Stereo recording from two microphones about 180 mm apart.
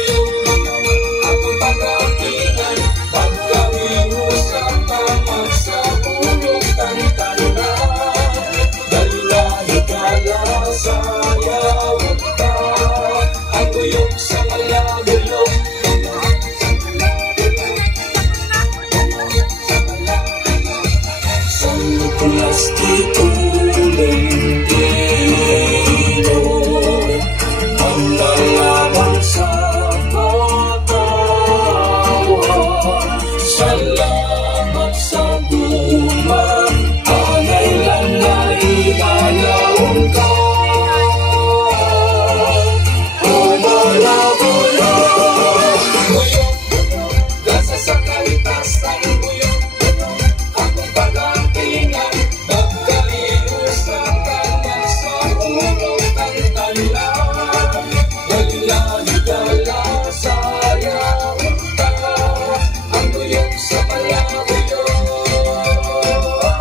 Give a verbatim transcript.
Plástico lentero ang lalaban sa katawan. Salamat sa buwan, anay lang na inalaon ka. Umalabulan buyong, gasa sa kalitas ng buyong, akong pag-atingan.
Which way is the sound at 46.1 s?
30° right (ahead or behind).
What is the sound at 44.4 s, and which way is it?
Music, 20° right (ahead or behind).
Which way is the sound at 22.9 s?
20° right (ahead or behind).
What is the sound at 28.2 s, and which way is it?
Music, 15° right (ahead or behind).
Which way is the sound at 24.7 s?
20° right (ahead or behind).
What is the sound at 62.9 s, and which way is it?
Music, 35° right (ahead or behind).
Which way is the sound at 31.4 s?
20° right (ahead or behind).